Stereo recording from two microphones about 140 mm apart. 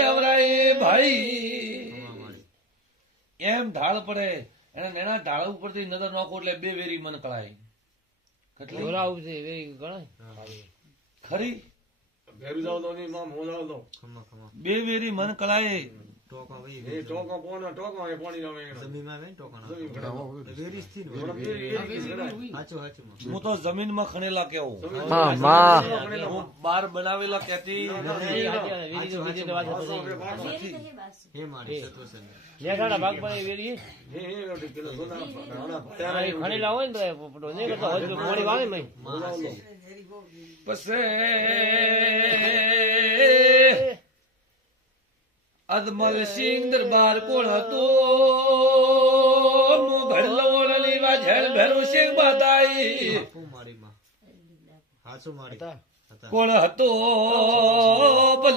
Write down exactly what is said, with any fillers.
ભાઈ એમ ઢાળ પડે એને એના ઢાળ ઉપરથી નજર નાખો એટલે બે વેરી મન કળાય. કેટલી દોરાવું છે વેરી ગણાય ખરી ભેરું જાવ તો ની માં મોલાવ તો ખમા ખમા બે વેરી મન કળાય. ટોકા ભાઈ એ ટોકા પોના ટોકા એ પાણી આવે જમીનમાં આવે ટોકા વેરી સ્થિર સાચો સાચો હું તો જમીનમાં ખણેલા કેવું માં માં હું બાર બનાવેલા કેતી હે મારી સતોસન લેખાડા ભાગ પડે વેરી હે હે કિલો સોના નાના ખણેલા હોય ને તો પોપડો ને તો હજુ મોડી વાવે મે પસે અદમલ સિંહ દરબાર કોણ હતો મો ઘડલોણ લીવા ઝેર ભેરો સિંહ બધાઈ કોણ હતો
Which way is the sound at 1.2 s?
65° right (ahead or behind).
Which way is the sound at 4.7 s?
65° right (ahead or behind).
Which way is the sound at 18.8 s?
25° right (ahead or behind).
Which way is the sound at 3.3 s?
60° right (ahead or behind).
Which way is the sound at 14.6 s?
55° right (ahead or behind).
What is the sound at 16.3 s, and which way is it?
Speech, 20° right (ahead or behind).